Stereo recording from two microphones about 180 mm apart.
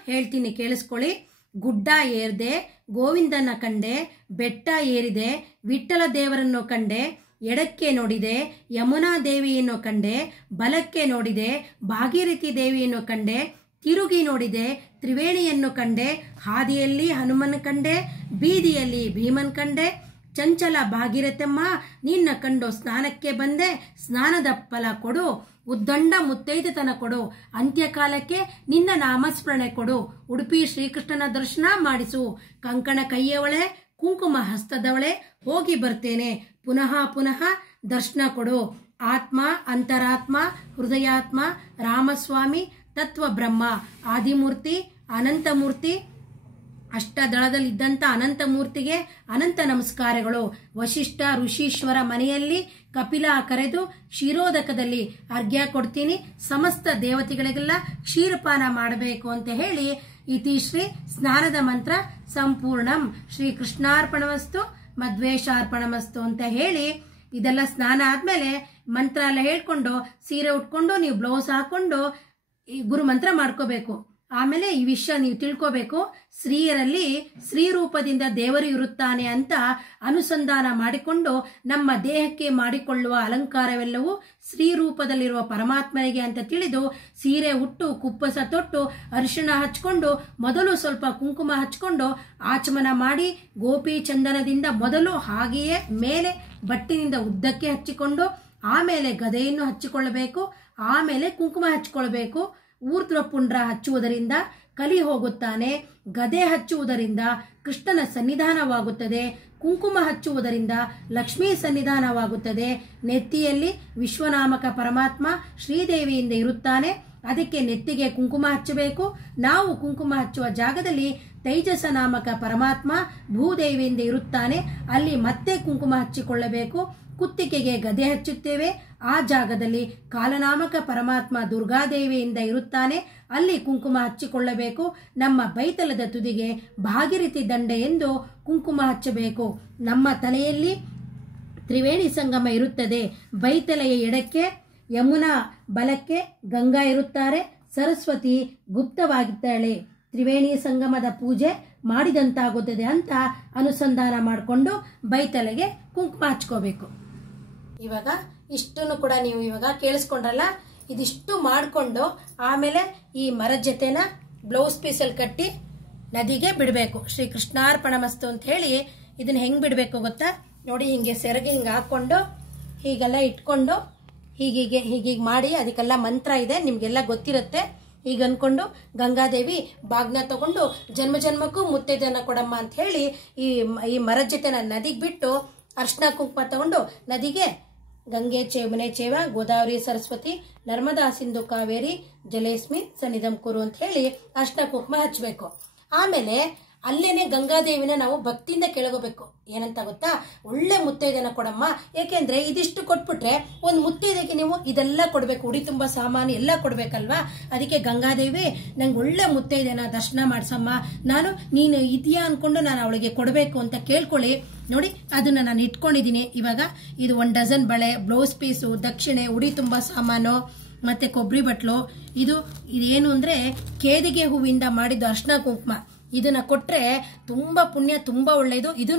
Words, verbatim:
ಹೇಳ್ತೀನಿ ಕೇಳಿಸ್ಕೊಳ್ಳಿ. ಗುಡ್ಡ ಏರ್ದೆ ಗೋವಿಂದನ ಕಂಡೆ, ಬೆಟ್ಟ ಏರಿದೆ ವಿಠ್ಠಲ ದೇವರನ್ನು ಕಂಡೆ, ಎಡಕ್ಕೆ ನೋಡಿದೆ ಯಮುನಾ ದೇವಿಯನ್ನು ಕಂಡೆ, ಬಲಕ್ಕೆ ನೋಡಿದೆ ಭಾಗೀರಥಿ ದೇವಿಯನ್ನು ಕಂಡೆ, ತಿರುಗಿ ನೋಡಿದೆ ತ್ರಿವೇಣಿಯನ್ನು ಕಂಡೆ, ಹಾದಿಯಲ್ಲಿ ಹನುಮನ್ ಕಂಡೆ, ಬೀದಿಯಲ್ಲಿ ಭೀಮನ್ ಕಂಡೆ, ಚಂಚಲ ಭಾಗೀರಥಮ್ಮ ನಿನ್ನ ಕಂಡು ಸ್ನಾನಕ್ಕೆ ಬಂದೆ, ಸ್ನಾನದ ಫಲ ಕೊಡು, ಉದ್ದಂಡ ಮುತ್ತೈದೆತನ ಕೊಡು, ಅಂತ್ಯಕಾಲಕ್ಕೆ ನಿನ್ನ ನಾಮಸ್ಮರಣೆ ಕೊಡು, ಉಡುಪಿ ಶ್ರೀಕೃಷ್ಣನ ದರ್ಶನ ಮಾಡಿಸು, ಕಂಕಣ ಕೈಯವಳೆ ಕುಂಕುಮ ಹಸ್ತದವಳೆ, ಹೋಗಿ ಬರ್ತೇನೆ ಪುನಃ ಪುನಃ ದರ್ಶನ ಕೊಡು. ಆತ್ಮ ಅಂತರಾತ್ಮ ಹೃದಯಾತ್ಮ ರಾಮಸ್ವಾಮಿ ತತ್ವ ಬ್ರಹ್ಮ ಆದಿಮೂರ್ತಿ ಅನಂತಮೂರ್ತಿ ಅಷ್ಟದಳದಲ್ಲಿದ್ದಂಥ ಅನಂತಮೂರ್ತಿಗೆ ಅನಂತ ನಮಸ್ಕಾರಗಳು. ವಶಿಷ್ಠ ಋಷೀಶ್ವರ ಮನೆಯಲ್ಲಿ ಕಪಿಲ ಕರೆದು ಕ್ಷೀರೋದಕದಲ್ಲಿ ಅರ್ಘ್ಯ ಕೊಡ್ತೀನಿ, ಸಮಸ್ತ ದೇವತೆಗಳಿಗೆಲ್ಲ ಕ್ಷೀರಪಾನ ಮಾಡಬೇಕು ಅಂತ ಹೇಳಿ ಇತಿಶ್ರೀ ಸ್ನಾನದ ಮಂತ್ರ ಸಂಪೂರ್ಣಂ. ಶ್ರೀ ಕೃಷ್ಣಾರ್ಪಣಮಸ್ತು ಮಧ್ವೇಶಾರ್ಪಣಮಸ್ತು ಅಂತ ಹೇಳಿ ಇದೆಲ್ಲ ಸ್ನಾನ ಆದ್ಮೇಲೆ ಮಂತ್ರ ಎಲ್ಲ ಹೇಳ್ಕೊಂಡು ಸೀರೆ ಉಟ್ಕೊಂಡು ನೀವು ಬ್ಲೌಸ್ ಹಾಕೊಂಡು ಈ ಗುರು ಮಂತ್ರ ಮಾಡ್ಕೋಬೇಕು. ಆಮೇಲೆ ಈ ವಿಷಯ ನೀವು ತಿಳ್ಕೋಬೇಕು, ಸ್ತ್ರೀಯರಲ್ಲಿ ಸ್ತ್ರೀ ರೂಪದಿಂದ ದೇವರು ಇರುತ್ತಾನೆ ಅಂತ ಅನುಸಂಧಾನ ಮಾಡಿಕೊಂಡು ನಮ್ಮ ದೇಹಕ್ಕೆ ಮಾಡಿಕೊಳ್ಳುವ ಅಲಂಕಾರವೆಲ್ಲವೂ ಸ್ತ್ರೀ ರೂಪದಲ್ಲಿರುವ ಪರಮಾತ್ಮನಿಗೆ ಅಂತ ತಿಳಿದು ಸೀರೆ ಉಟ್ಟು ಕುಪ್ಪಸ ತೊಟ್ಟು ಅರಿಶಿಣ ಹಚ್ಕೊಂಡು ಮೊದಲು ಸ್ವಲ್ಪ ಕುಂಕುಮ ಹಚ್ಕೊಂಡು ಆಚಮನ ಮಾಡಿ ಗೋಪಿ ಚಂದನದಿಂದ ಮೊದಲು ಹಾಗೆಯೇ ಮೇಲೆ ಬಟ್ಟಿನಿಂದ ಉದ್ದಕ್ಕೆ ಹಚ್ಚಿಕೊಂಡು ಆಮೇಲೆ ಗದೆಯನ್ನು ಹಚ್ಚಿಕೊಳ್ಳಬೇಕು, ಆಮೇಲೆ ಕುಂಕುಮ ಹಚ್ಕೊಳ್ಬೇಕು. ಊರ್ಧ್ವ ಪುಂಡ್ರ ಹಚ್ಚುವುದರಿಂದ ಕಲಿ ಹೋಗುತ್ತಾನೆ, ಗದೆ ಹಚ್ಚುವುದರಿಂದ ಕೃಷ್ಣನ ಸನ್ನಿಧಾನವಾಗುತ್ತದೆ, ಕುಂಕುಮ ಹಚ್ಚುವುದರಿಂದ ಲಕ್ಷ್ಮೀ ಸನ್ನಿಧಾನವಾಗುತ್ತದೆ. ನೆತ್ತಿಯಲ್ಲಿ ವಿಶ್ವನಾಮಕ ಪರಮಾತ್ಮ ಶ್ರೀದೇವಿಯಿಂದ ಇರುತ್ತಾನೆ, ಅದಕ್ಕೆ ನೆತ್ತಿಗೆ ಕುಂಕುಮ ಹಚ್ಚಬೇಕು. ನಾವು ಕುಂಕುಮ ಹಚ್ಚುವ ಜಾಗದಲ್ಲಿ ತೈಜಸ ನಾಮಕ ಪರಮಾತ್ಮ ಭೂದೇವಿಯಿಂದ ಇರುತ್ತಾನೆ, ಅಲ್ಲಿ ಮತ್ತೆ ಕುಂಕುಮ ಹಚ್ಚಿಕೊಳ್ಳಬೇಕು. ಕುತ್ತಿಗೆಗೆ ಗದೆ ಹಚ್ಚುತ್ತೇವೆ, ಆ ಜಾಗದಲ್ಲಿ ಕಾಲನಾಮಕ ಪರಮಾತ್ಮ ದುರ್ಗಾದೇವಿಯಿಂದ ಇರುತ್ತಾನೆ, ಅಲ್ಲಿ ಕುಂಕುಮ ಹಚ್ಚಿಕೊಳ್ಳಬೇಕು. ನಮ್ಮ ಬೈತಲದ ತುದಿಗೆ ಭಾಗೀರಥಿ ದಂಡೆ ಎಂದು ಕುಂಕುಮ ಹಚ್ಚಬೇಕು. ನಮ್ಮ ತಲೆಯಲ್ಲಿ ತ್ರಿವೇಣಿ ಸಂಗಮ ಇರುತ್ತದೆ. ಬೈತಲೆಯ ಎಡಕ್ಕೆ ಯಮುನಾ, ಬಲಕ್ಕೆ ಗಂಗಾ ಇರುತ್ತಾರೆ, ಸರಸ್ವತಿ ಗುಪ್ತವಾಗಿದ್ದಾಳೆ. ತ್ರಿವೇಣಿ ಸಂಗಮದ ಪೂಜೆ ಮಾಡಿದಂತಾಗುತ್ತದೆ ಅಂತ ಅನುಸಂಧಾನ ಮಾಡಿಕೊಂಡು ಬೈತಲೆಗೆ ಕುಂಕುಮ ಹಚ್ಕೋಬೇಕು. ಇವಾಗ ಇಷ್ಟನ್ನು ಕೂಡ ನೀವು ಇವಾಗ ಕೇಳಿಸ್ಕೊಂಡ್ರಲ್ಲ, ಇದಿಷ್ಟು ಮಾಡಿಕೊಂಡು ಆಮೇಲೆ ಈ ಮರದ ಜೊತೆನ ಬ್ಲೌಸ್ ಪೀಸಲ್ಲಿ ಕಟ್ಟಿ ನದಿಗೆ ಬಿಡಬೇಕು. ಶ್ರೀ ಕೃಷ್ಣಾರ್ಪಣಮಸ್ತು ಅಂತ ಹೇಳಿ ಇದನ್ನ ಹೆಂಗೆ ಬಿಡಬೇಕು ಗೊತ್ತಾ? ನೋಡಿ, ಹಿಂಗೆ ಸೆರಗಿ ಹಿಂಗೆ ಹಾಕ್ಕೊಂಡು ಹೀಗೆಲ್ಲ ಇಟ್ಕೊಂಡು ಹೀಗೀಗೆ ಹೀಗೀಗೆ ಮಾಡಿ, ಅದಕ್ಕೆಲ್ಲ ಮಂತ್ರ ಇದೆ, ನಿಮಗೆಲ್ಲ ಗೊತ್ತಿರುತ್ತೆ. ಈಗ ಅನ್ಕೊಂಡು ಗಂಗಾದೇವಿ ಬಾಗ್ನ ತಗೊಂಡು ಜನ್ಮ ಜನ್ಮಕ್ಕೂ ಮುತ್ತೈದೆಯನ್ನ ಕೊಡಮ್ಮ ಅಂತ ಹೇಳಿ ಈ ಈ ಮರದ ಜೊತೆನ ನದಿಗೆ ಬಿಟ್ಟು ಅರ್ಶನ ಕುಂಕುಮ ತಗೊಂಡು ನದಿಗೆ ಗಂಗೆ ಚೇವನೆ ಚೇವ ಗೋದಾವರಿ ಸರಸ್ವತಿ ನರ್ಮದಾ ಸಿಂಧು ಕಾವೇರಿ ಜಲೇಸ್ಮಿ ಸನ್ನಿಧಂ ಕುರು ಅಂತ ಹೇಳಿ ಅರ್ಶನ ಕುಂಕುಮ ಹಚ್ಚಬೇಕು. ಆಮೇಲೆ ಅಲ್ಲೇನೆ ಗಂಗಾದೇವಿನ ನಾವು ಭಕ್ತಿಯಿಂದ ಕೇಳಗೋಬೇಕು. ಏನಂತ ಗೊತ್ತಾ? ಒಳ್ಳೆ ಮುತ್ತೈದೆನ ಕೊಡಮ್ಮ, ಏಕೆಂದ್ರೆ ಇದಿಷ್ಟು ಕೊಟ್ಬಿಟ್ರೆ ಒಂದು ಮುತ್ತೈದೆಗೆ ನೀವು ಇದೆಲ್ಲ ಕೊಡ್ಬೇಕು, ಉಡಿ ತುಂಬಾ ಸಾಮಾನು ಎಲ್ಲ ಕೊಡ್ಬೇಕಲ್ವಾ. ಅದಕ್ಕೆ ಗಂಗಾದೇವಿ ನಂಗೆ ಒಳ್ಳೆ ಮುತ್ತೈದೆನ ದರ್ಶನ ಮಾಡ್ಸಮ್ಮ, ನಾನು ನೀನು ಇದೆಯಾ ಅನ್ಕೊಂಡು ನಾನು ಅವಳಿಗೆ ಕೊಡಬೇಕು ಅಂತ ಕೇಳ್ಕೊಳ್ಳಿ. ನೋಡಿ, ಅದನ್ನ ನಾನು ಇಟ್ಕೊಂಡಿದ್ದೀನಿ. ಇವಾಗ ಇದು ಒಂದ್ ಡಜನ್ ಬಳೆ, ಬ್ಲೌಸ್ ಪೀಸು, ದಕ್ಷಿಣೆ, ಉಡಿ ತುಂಬಾ ಸಾಮಾನು ಮತ್ತೆ ಕೊಬ್ಬರಿ ಬಟ್ಲು. ಇದು ಇದೇನು ಅಂದ್ರೆ ಕೇದಿಗೆ ಹೂವಿಂದ ಮಾಡಿದ್ದು ಅರ್ಶನ ಕುಂಕುಮ. ಇದನ್ನ ಕೊಟ್ರೆ ತುಂಬಾ ಪುಣ್ಯ, ತುಂಬಾ ಒಳ್ಳೇದು. ಇದು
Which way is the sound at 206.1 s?
50° left (ahead or behind).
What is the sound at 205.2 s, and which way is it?
A woman's voice, 35° left (ahead or behind).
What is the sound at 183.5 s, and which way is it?
A woman's voice, 15° left (ahead or behind).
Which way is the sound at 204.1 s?
20° left (ahead or behind).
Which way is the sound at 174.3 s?
40° left (ahead or behind).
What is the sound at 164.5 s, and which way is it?
A woman's voice, 40° left (ahead or behind).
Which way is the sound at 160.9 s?
20° left (ahead or behind).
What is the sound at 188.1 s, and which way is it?
A woman's voice, 30° left (ahead or behind).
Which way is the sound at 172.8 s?
30° left (ahead or behind).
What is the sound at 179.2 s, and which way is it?
A woman's voice, 20° left (ahead or behind).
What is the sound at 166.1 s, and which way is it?
A woman's voice, 75° left (ahead or behind).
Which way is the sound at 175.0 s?
20° left (ahead or behind).